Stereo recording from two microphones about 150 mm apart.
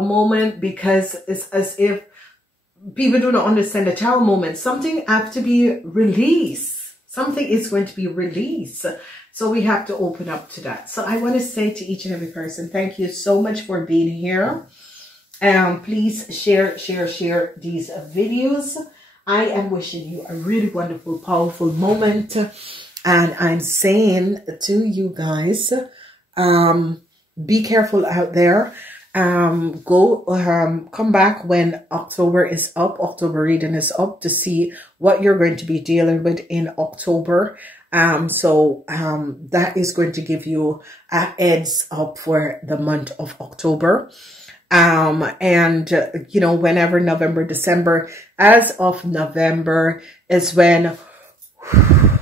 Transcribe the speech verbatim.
moment, because it's as if people do not understand the Tower moment. Something has to be released. Something is going to be released. So we have to open up to that. So I want to say to each and every person, thank you so much for being here. Um, please share, share, share these videos. I am wishing you a really wonderful, powerful moment. And I'm saying to you guys, um, be careful out there. Um, go, um, come back when October is up, October reading is up, to see what you're going to be dealing with in October. Um, so, um, that is going to give you a heads up for the month of October. Um, and, uh, you know, whenever November, December, as of November is when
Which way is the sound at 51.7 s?
20° right (ahead or behind).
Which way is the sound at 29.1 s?
10° right (ahead or behind).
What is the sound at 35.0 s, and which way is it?
Speech, 10° right (ahead or behind).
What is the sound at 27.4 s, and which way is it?
Speech, 25° right (ahead or behind).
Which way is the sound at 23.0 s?
20° right (ahead or behind).